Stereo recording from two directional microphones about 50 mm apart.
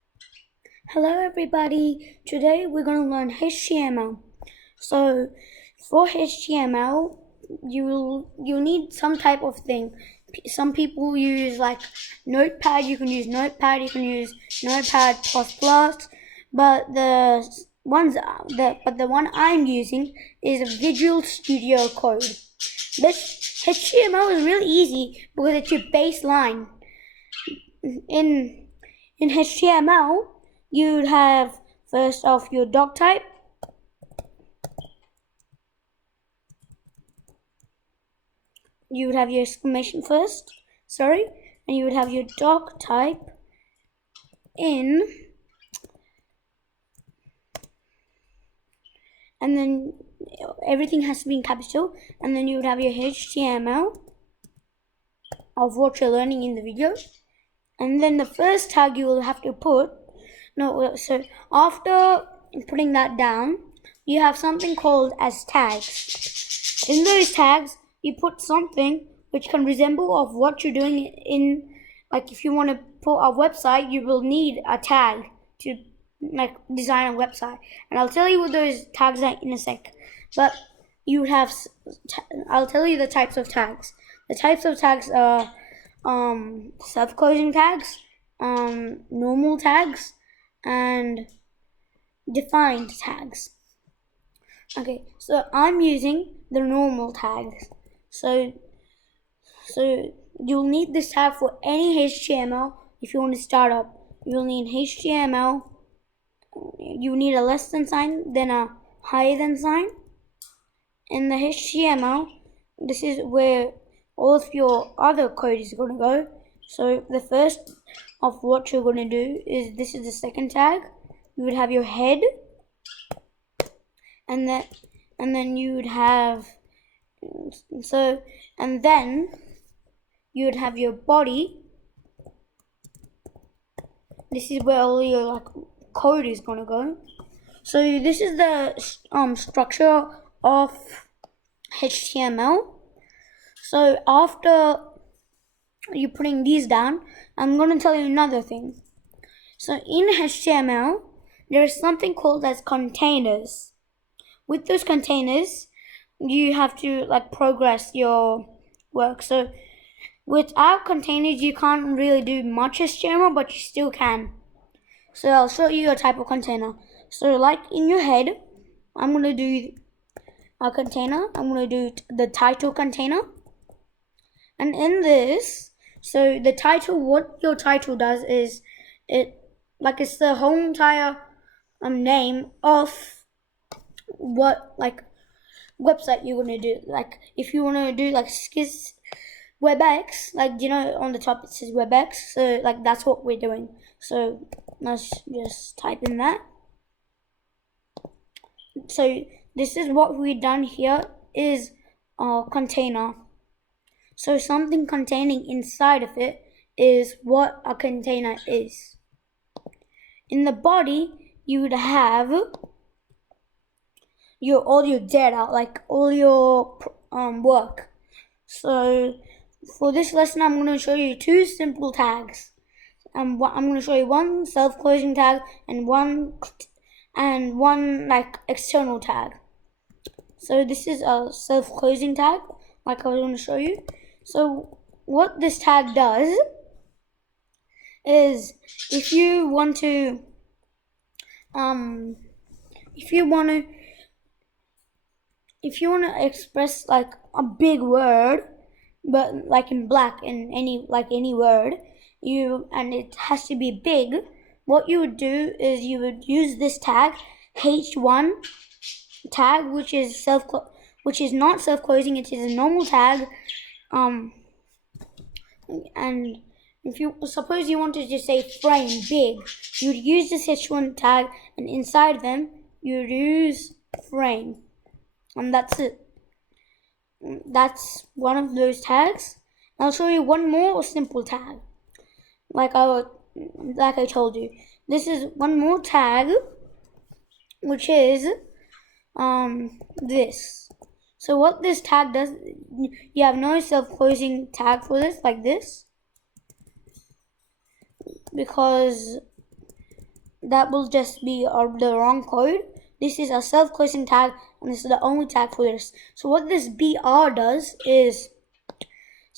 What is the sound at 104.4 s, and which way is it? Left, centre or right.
A woman's voice, right.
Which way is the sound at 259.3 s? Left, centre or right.
Right.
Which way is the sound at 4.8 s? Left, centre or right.
Right.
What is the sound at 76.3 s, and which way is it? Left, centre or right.
A woman's voice, right.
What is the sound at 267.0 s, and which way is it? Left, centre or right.
Speech, right.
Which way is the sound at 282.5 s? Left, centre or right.
Right.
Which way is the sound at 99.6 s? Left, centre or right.
Right.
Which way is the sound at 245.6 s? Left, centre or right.
Right.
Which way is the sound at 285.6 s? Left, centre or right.
Right.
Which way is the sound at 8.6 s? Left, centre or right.
Right.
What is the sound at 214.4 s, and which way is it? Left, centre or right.
Speech, right.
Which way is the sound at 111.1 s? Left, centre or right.
Right.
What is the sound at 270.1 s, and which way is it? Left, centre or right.
A woman's voice, right.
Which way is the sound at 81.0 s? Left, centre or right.
Right.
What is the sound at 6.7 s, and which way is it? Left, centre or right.
Speech, right.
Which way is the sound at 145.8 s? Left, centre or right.
Right.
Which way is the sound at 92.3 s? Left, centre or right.
Right.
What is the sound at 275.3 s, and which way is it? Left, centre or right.
A woman's voice, right.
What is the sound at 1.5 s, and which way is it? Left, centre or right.
A woman's voice, right.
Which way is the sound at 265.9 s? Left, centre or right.
Right.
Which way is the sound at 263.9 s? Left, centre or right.
Right.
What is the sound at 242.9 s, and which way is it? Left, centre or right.
A woman's voice, right.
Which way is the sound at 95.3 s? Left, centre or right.
Right.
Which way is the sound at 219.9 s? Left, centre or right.
Right.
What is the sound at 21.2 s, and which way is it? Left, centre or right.
Speech, right.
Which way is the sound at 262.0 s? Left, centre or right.
Right.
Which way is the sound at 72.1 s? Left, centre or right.
Right.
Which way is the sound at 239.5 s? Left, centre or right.
Right.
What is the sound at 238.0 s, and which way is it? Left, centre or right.
A child's voice, right.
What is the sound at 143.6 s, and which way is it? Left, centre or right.
A woman's voice, right.